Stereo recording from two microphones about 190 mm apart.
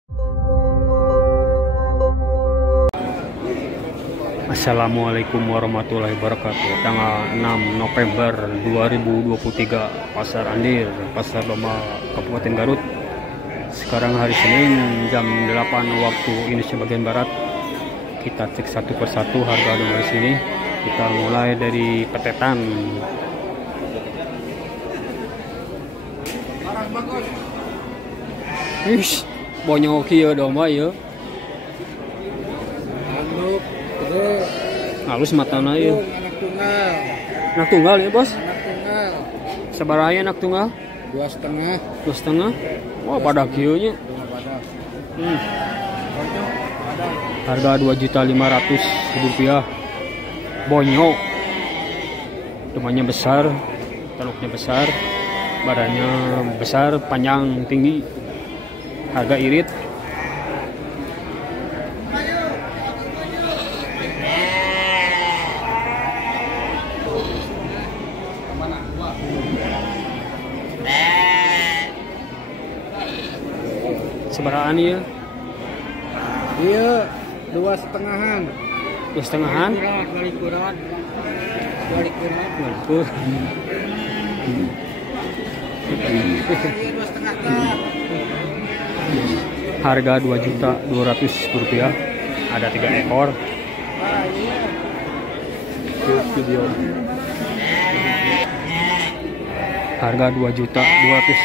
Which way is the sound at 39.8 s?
5° right (ahead or behind).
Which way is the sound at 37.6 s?
15° right (ahead or behind).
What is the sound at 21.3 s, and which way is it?
Speech, 10° right (ahead or behind).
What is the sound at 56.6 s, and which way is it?
A man's voice, centre (ahead or behind).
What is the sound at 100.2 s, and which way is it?
Speech, 10° right (ahead or behind).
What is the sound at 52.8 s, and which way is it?
A man's voice, 5° right (ahead or behind).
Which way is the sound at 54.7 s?
Centre (ahead or behind).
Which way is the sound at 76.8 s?
40° left (ahead or behind).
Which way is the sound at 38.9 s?
60° right (ahead or behind).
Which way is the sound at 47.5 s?
10° right (ahead or behind).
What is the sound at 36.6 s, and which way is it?
A man's voice, 65° right (ahead or behind).